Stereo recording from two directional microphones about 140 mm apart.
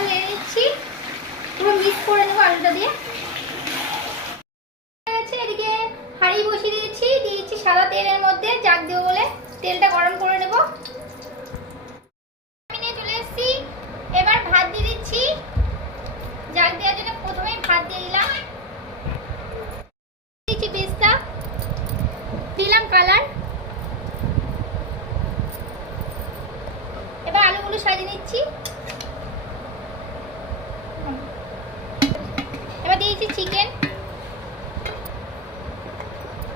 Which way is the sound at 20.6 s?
65° right (ahead or behind).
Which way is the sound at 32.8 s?
65° right (ahead or behind).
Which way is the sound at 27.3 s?
55° right (ahead or behind).